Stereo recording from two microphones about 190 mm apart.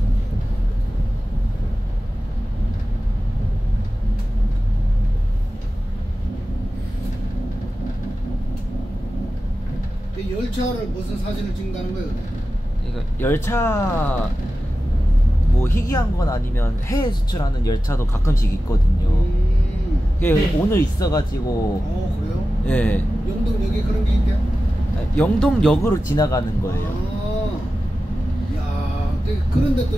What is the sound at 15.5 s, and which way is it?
Speech, 15° left (ahead or behind).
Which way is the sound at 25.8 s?
15° left (ahead or behind).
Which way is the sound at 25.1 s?
5° left (ahead or behind).